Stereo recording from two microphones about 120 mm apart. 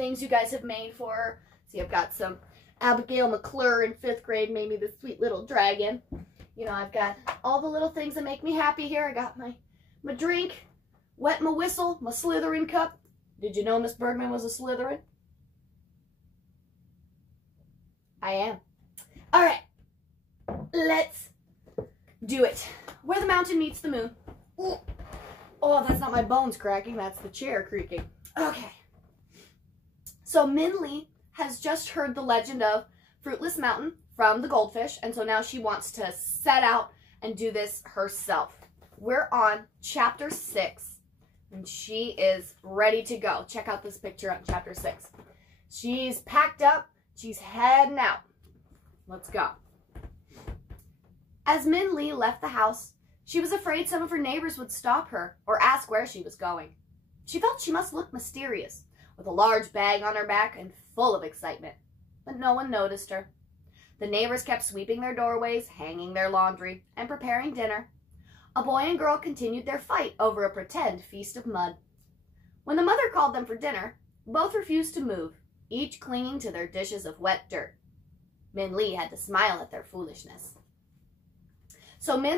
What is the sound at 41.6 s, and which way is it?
A woman's voice, 20° right (ahead or behind).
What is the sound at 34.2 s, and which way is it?
A woman's voice, 15° right (ahead or behind).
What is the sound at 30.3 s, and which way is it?
A woman's voice, 20° right (ahead or behind).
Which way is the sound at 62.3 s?
20° right (ahead or behind).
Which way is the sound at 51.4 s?
20° right (ahead or behind).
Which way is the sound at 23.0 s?
10° right (ahead or behind).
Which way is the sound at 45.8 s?
10° right (ahead or behind).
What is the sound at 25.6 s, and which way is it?
A woman's voice, 40° right (ahead or behind).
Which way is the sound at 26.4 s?
10° right (ahead or behind).